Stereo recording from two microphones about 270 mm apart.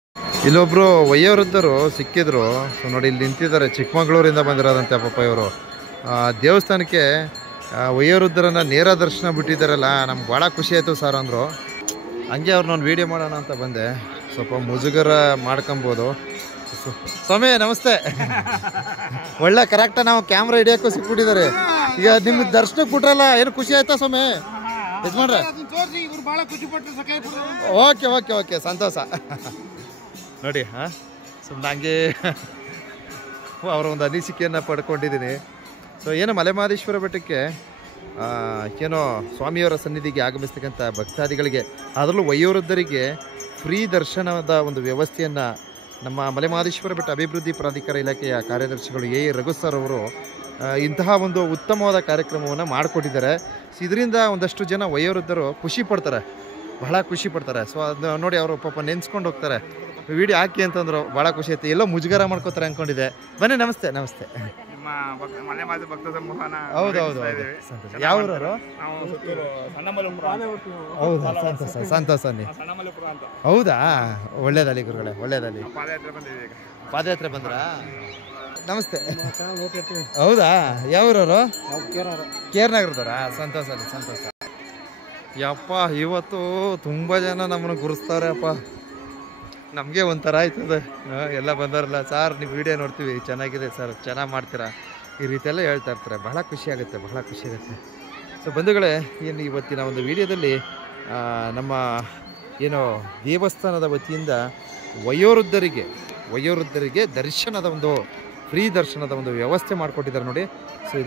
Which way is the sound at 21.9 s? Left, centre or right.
Centre.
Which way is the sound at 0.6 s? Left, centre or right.
Centre.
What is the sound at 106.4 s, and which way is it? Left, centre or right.
Speech, centre.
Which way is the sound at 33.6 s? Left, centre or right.
Centre.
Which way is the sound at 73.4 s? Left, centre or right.
Left.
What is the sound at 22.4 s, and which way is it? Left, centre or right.
Speech, centre.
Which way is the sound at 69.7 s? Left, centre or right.
Left.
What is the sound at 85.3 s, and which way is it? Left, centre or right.
Speech, centre.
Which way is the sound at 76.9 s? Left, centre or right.
Centre.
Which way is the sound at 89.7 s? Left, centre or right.
Centre.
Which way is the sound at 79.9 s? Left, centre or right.
Left.